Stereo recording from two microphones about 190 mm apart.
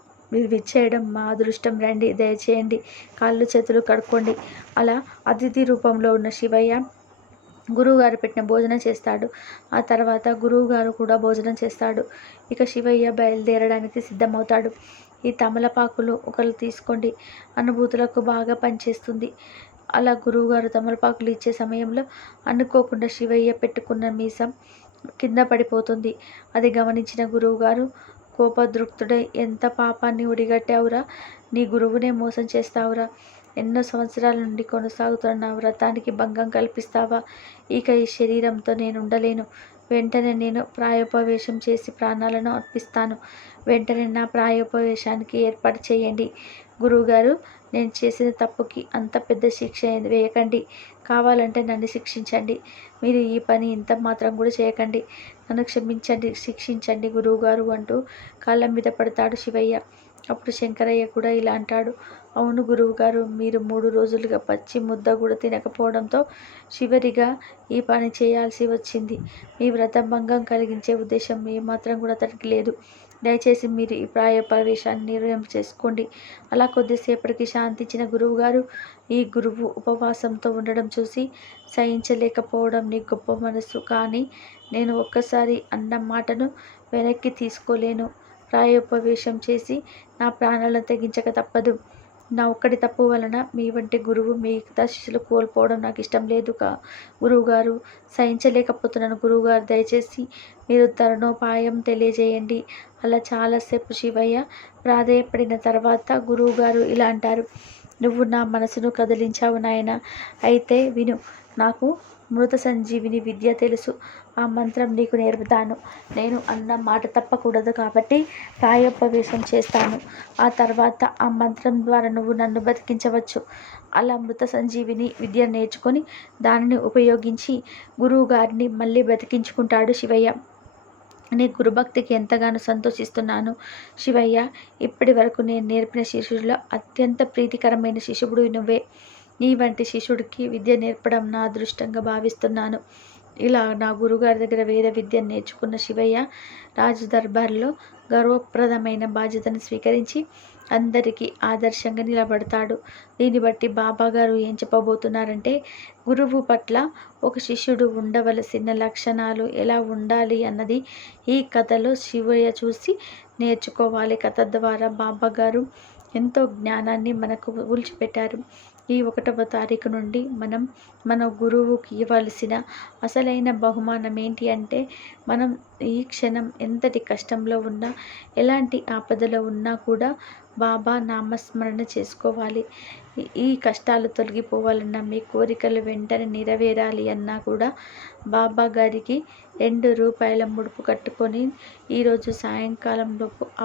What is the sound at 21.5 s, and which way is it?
Speech, 55° left (ahead or behind).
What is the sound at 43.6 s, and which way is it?
Speech, 55° left (ahead or behind).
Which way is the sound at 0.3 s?
60° left (ahead or behind).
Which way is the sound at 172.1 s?
70° left (ahead or behind).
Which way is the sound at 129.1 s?
60° left (ahead or behind).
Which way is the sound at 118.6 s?
40° left (ahead or behind).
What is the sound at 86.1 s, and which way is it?
A woman's voice, 60° left (ahead or behind).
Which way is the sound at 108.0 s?
30° left (ahead or behind).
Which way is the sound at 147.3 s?
70° left (ahead or behind).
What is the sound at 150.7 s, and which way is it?
Speech, 60° left (ahead or behind).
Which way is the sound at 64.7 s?
55° left (ahead or behind).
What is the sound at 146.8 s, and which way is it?
Speech, 55° left (ahead or behind).